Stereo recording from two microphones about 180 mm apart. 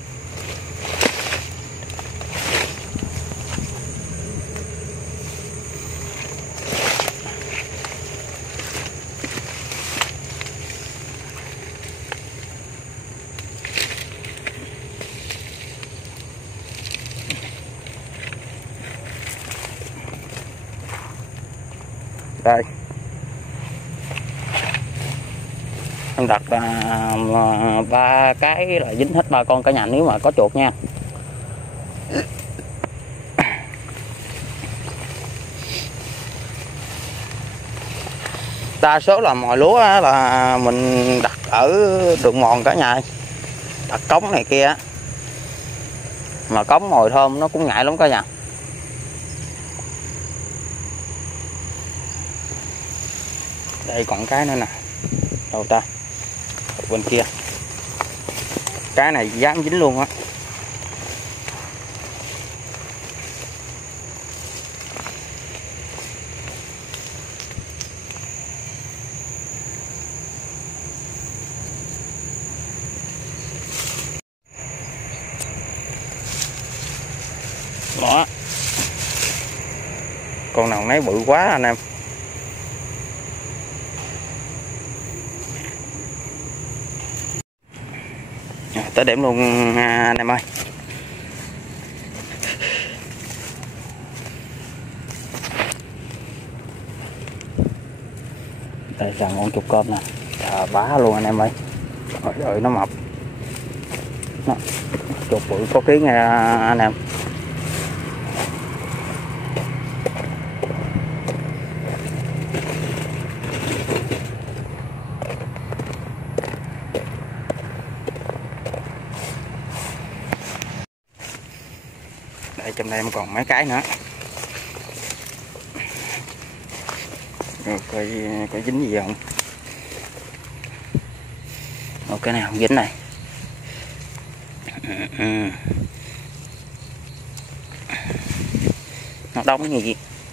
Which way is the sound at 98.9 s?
35° left (ahead or behind).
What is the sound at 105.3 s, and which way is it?
Speech, 5° left (ahead or behind).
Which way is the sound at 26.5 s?
15° left (ahead or behind).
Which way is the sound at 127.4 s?
15° left (ahead or behind).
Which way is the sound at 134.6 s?
15° left (ahead or behind).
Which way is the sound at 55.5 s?
25° left (ahead or behind).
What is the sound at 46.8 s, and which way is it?
Speech, 10° left (ahead or behind).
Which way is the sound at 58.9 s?
15° left (ahead or behind).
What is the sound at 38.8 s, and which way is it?
Speech, 5° right (ahead or behind).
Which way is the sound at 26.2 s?
Centre (ahead or behind).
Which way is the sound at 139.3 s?
10° left (ahead or behind).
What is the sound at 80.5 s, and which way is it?
Speech, 15° left (ahead or behind).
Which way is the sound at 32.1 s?
30° left (ahead or behind).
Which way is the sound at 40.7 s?
5° right (ahead or behind).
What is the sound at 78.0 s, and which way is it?
Vehicle, 45° left (ahead or behind).